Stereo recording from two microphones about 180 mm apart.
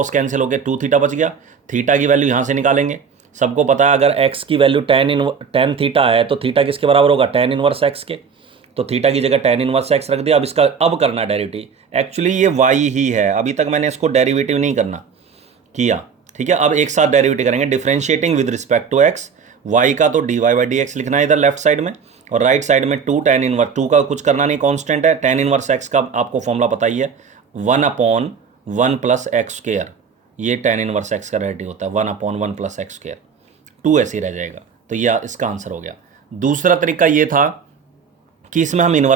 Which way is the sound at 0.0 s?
45° right (ahead or behind).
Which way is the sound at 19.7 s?
45° right (ahead or behind).